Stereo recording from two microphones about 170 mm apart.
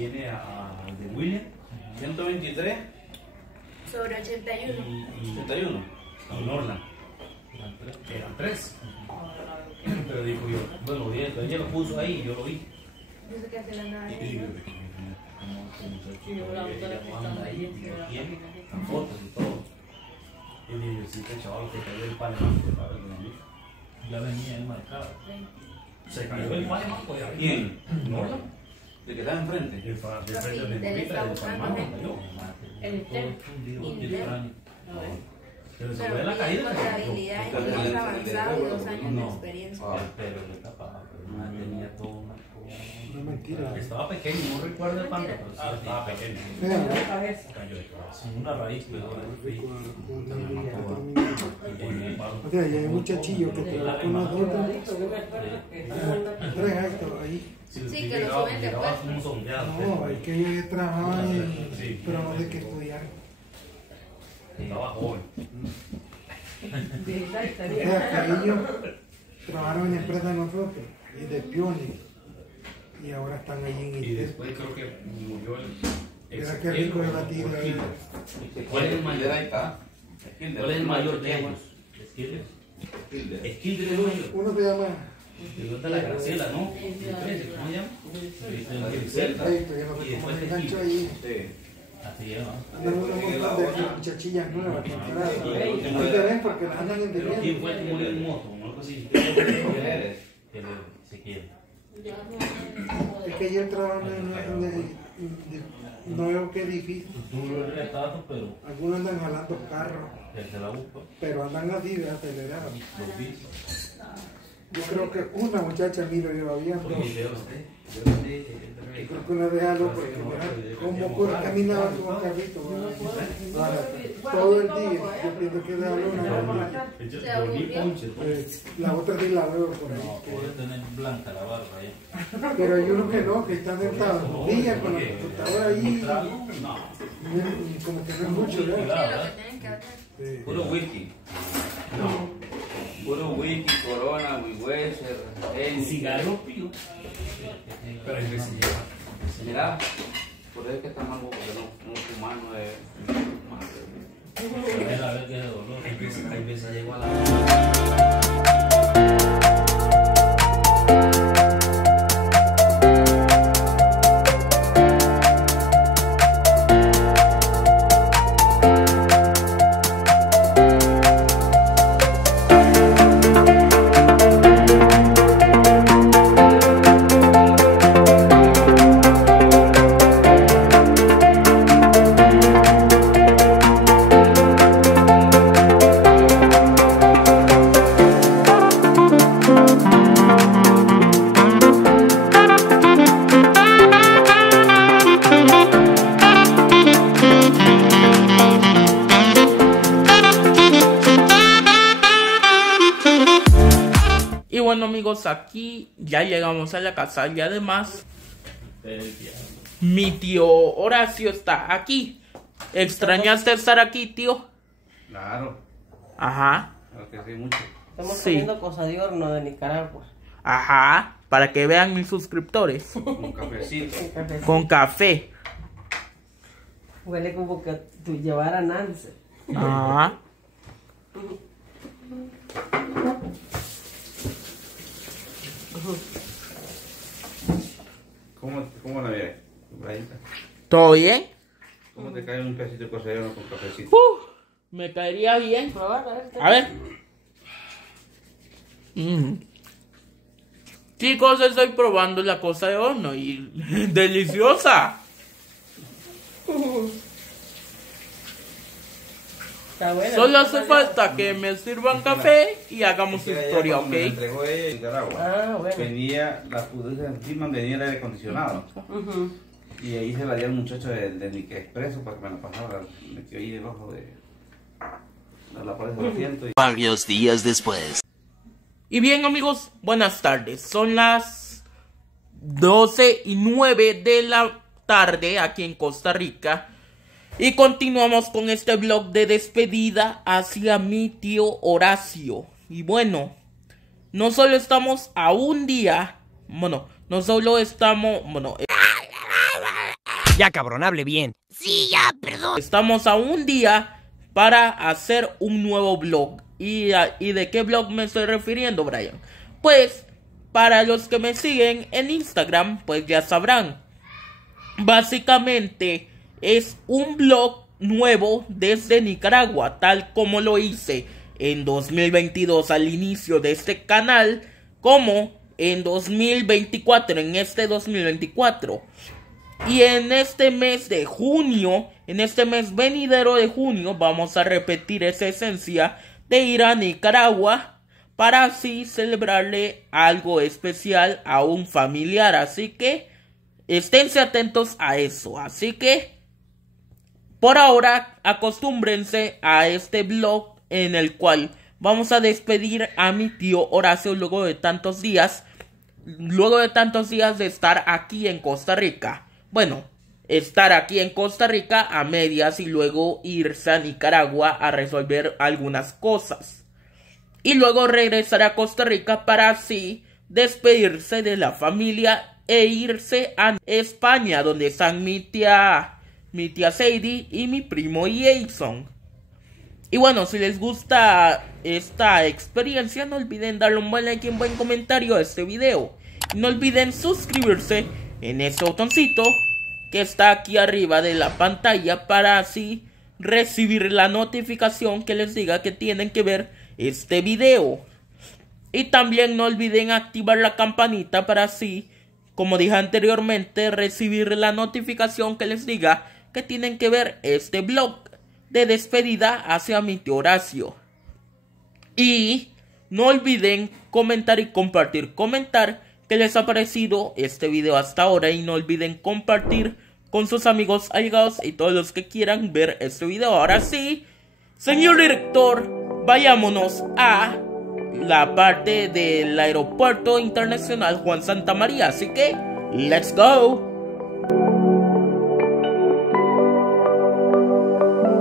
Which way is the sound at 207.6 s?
5° left (ahead or behind).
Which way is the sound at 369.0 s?
10° right (ahead or behind).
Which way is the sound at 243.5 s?
35° right (ahead or behind).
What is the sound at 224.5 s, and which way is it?
Speech, 15° right (ahead or behind).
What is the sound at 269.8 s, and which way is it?
Speech, 5° right (ahead or behind).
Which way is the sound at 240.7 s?
20° right (ahead or behind).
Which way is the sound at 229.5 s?
20° right (ahead or behind).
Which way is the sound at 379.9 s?
10° right (ahead or behind).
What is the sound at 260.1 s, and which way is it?
Speech, centre (ahead or behind).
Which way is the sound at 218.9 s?
40° right (ahead or behind).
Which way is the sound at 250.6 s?
Centre (ahead or behind).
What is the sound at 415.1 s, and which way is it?
Speech, 5° right (ahead or behind).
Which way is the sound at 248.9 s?
30° right (ahead or behind).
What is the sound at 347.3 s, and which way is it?
Speech, 10° right (ahead or behind).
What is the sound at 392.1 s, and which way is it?
Speech, 5° right (ahead or behind).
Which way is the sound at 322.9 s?
Centre (ahead or behind).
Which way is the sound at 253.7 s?
Centre (ahead or behind).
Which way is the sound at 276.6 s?
Centre (ahead or behind).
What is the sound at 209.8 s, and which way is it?
Speech, centre (ahead or behind).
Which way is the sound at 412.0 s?
5° right (ahead or behind).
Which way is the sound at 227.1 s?
25° right (ahead or behind).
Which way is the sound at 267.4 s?
Centre (ahead or behind).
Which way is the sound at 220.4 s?
10° right (ahead or behind).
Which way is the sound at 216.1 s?
10° right (ahead or behind).